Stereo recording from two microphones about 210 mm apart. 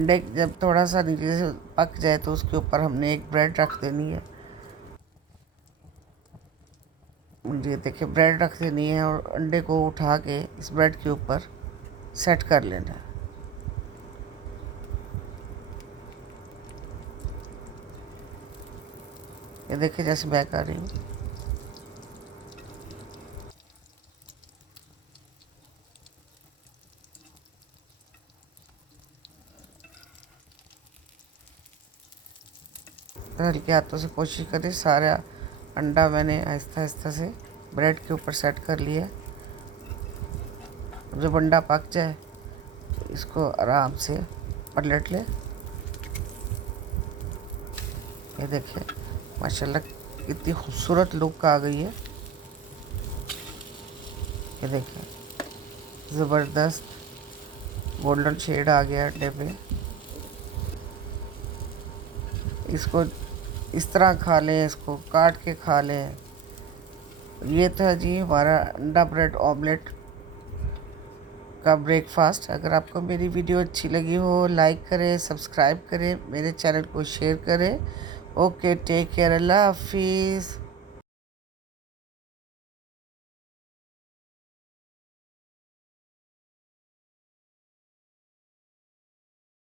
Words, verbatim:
अंडे जब थोड़ा सा नीचे से पक जाए तो उसके ऊपर हमने एक ब्रेड रख देनी है। ये देखिए ब्रेड रख देनी है और अंडे को उठा के इस ब्रेड के ऊपर सेट कर लेना है। ये देखिए जैसे मैं कर रही हूँ। हल्के हाथों से कोशिश करें, सारा अंडा मैंने आहिस्ता आहिस्ता से ब्रेड के ऊपर सेट कर लिया। जब अंडा पक जाए तो इसको आराम से पलट ले। ये देखिए माशाल्लाह कितनी खूबसूरत लुक आ गई है। ये देखिए ज़बरदस्त गोल्डन शेड आ गया अंडे पे। इसको इस तरह खा लें, इसको काट के खा लें। ये था जी हमारा अंडा ब्रेड ऑमलेट का ब्रेकफास्ट। अगर आपको मेरी वीडियो अच्छी लगी हो लाइक करें, सब्सक्राइब करें, मेरे चैनल को शेयर करें। ओके, टेक केयर, अल्लाह हाफिज़।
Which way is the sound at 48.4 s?
20° right (ahead or behind).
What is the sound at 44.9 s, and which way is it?
Speech, 20° right (ahead or behind).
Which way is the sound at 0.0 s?
20° right (ahead or behind).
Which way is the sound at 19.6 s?
20° right (ahead or behind).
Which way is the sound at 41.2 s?
20° right (ahead or behind).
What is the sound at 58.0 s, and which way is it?
Speech, 20° right (ahead or behind).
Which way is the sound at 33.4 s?
20° right (ahead or behind).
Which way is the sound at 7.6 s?
20° right (ahead or behind).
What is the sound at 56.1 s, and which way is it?
Speech, 25° right (ahead or behind).